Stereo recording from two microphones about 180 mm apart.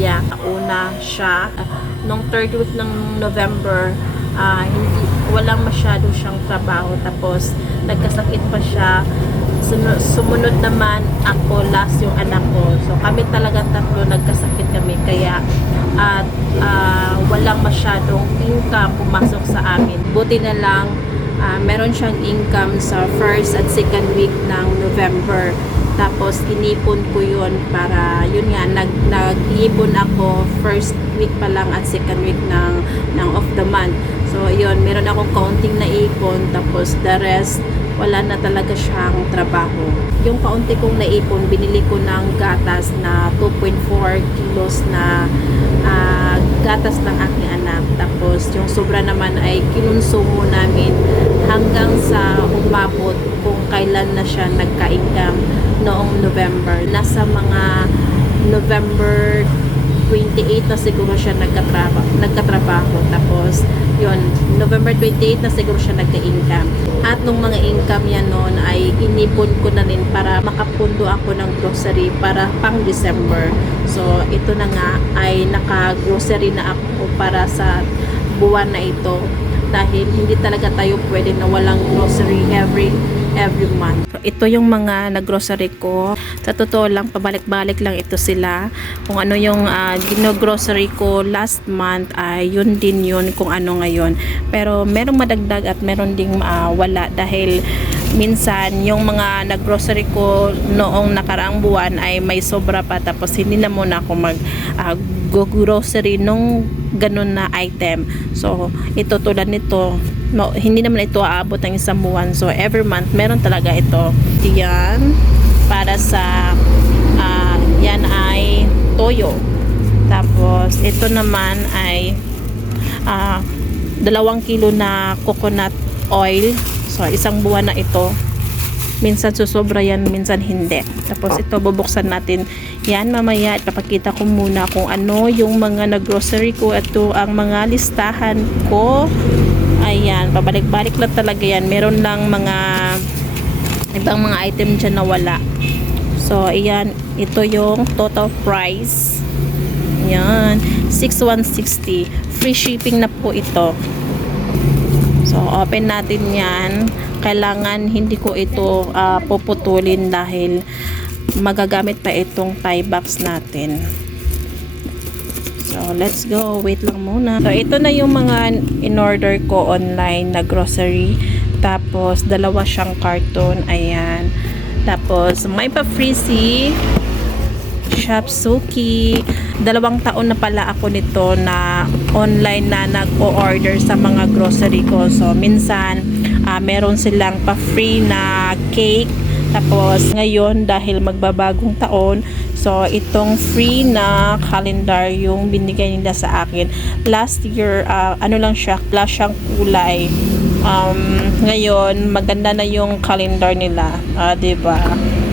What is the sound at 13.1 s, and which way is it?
Speech, 10° left (ahead or behind).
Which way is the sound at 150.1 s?
5° right (ahead or behind).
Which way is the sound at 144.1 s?
Centre (ahead or behind).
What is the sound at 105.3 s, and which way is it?
Speech, centre (ahead or behind).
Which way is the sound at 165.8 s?
5° right (ahead or behind).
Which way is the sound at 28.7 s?
Centre (ahead or behind).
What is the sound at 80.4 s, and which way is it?
Speech, centre (ahead or behind).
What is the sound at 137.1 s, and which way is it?
Speech, 5° left (ahead or behind).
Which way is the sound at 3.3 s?
10° left (ahead or behind).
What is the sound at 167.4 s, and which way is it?
Speech, 10° left (ahead or behind).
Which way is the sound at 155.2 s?
5° right (ahead or behind).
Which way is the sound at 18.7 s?
5° left (ahead or behind).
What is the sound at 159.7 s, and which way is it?
Speech, 5° right (ahead or behind).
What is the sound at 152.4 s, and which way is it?
Speech, 5° left (ahead or behind).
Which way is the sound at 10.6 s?
5° left (ahead or behind).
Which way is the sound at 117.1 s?
Centre (ahead or behind).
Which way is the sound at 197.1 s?
10° left (ahead or behind).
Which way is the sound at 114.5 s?
5° right (ahead or behind).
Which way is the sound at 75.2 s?
Centre (ahead or behind).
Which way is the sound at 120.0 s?
5° left (ahead or behind).